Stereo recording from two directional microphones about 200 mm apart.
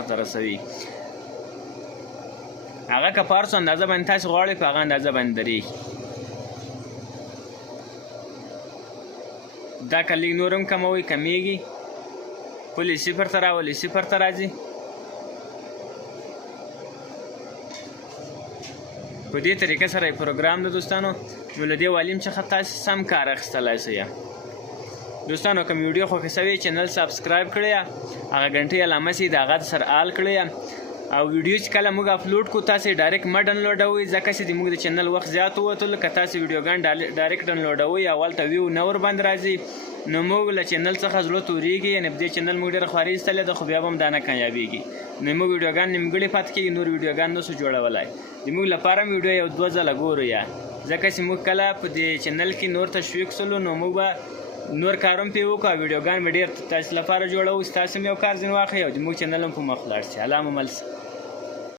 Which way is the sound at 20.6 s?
50° left (ahead or behind).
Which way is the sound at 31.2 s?
50° left (ahead or behind).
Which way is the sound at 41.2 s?
50° left (ahead or behind).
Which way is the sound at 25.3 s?
50° left (ahead or behind).